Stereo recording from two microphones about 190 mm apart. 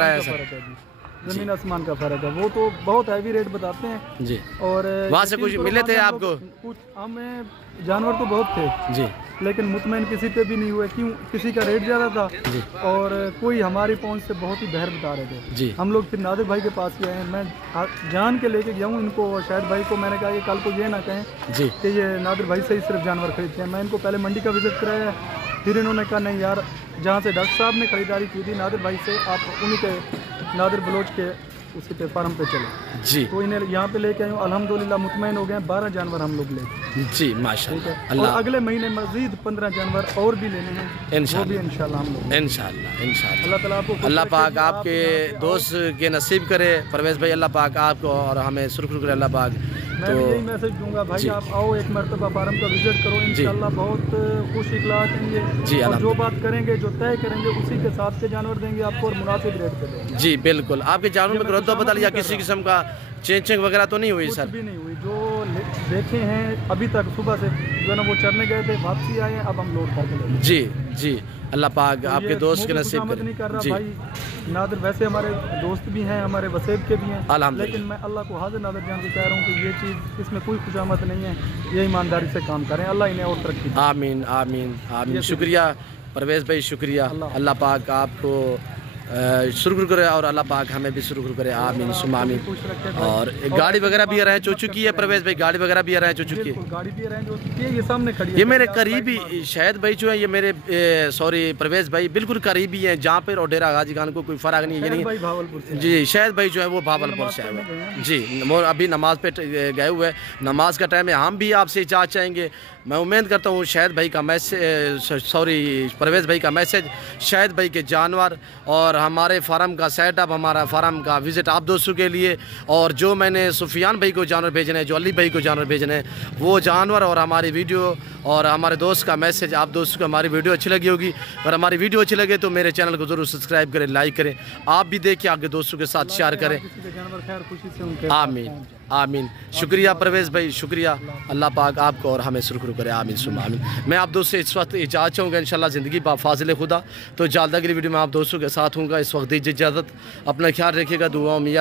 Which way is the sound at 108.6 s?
25° right (ahead or behind).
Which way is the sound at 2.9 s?
Centre (ahead or behind).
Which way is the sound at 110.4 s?
30° right (ahead or behind).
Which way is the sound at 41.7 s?
5° right (ahead or behind).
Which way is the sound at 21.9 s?
Centre (ahead or behind).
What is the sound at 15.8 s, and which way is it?
Speech, centre (ahead or behind).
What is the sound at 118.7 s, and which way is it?
Speech, 30° right (ahead or behind).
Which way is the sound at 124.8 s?
20° right (ahead or behind).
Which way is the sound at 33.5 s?
5° left (ahead or behind).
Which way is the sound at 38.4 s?
Centre (ahead or behind).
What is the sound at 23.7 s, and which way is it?
A man's voice, 5° left (ahead or behind).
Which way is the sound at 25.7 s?
5° left (ahead or behind).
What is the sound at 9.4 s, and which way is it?
Speech, centre (ahead or behind).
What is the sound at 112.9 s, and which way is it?
Speech, 30° right (ahead or behind).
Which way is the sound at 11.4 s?
Centre (ahead or behind).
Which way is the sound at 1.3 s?
Centre (ahead or behind).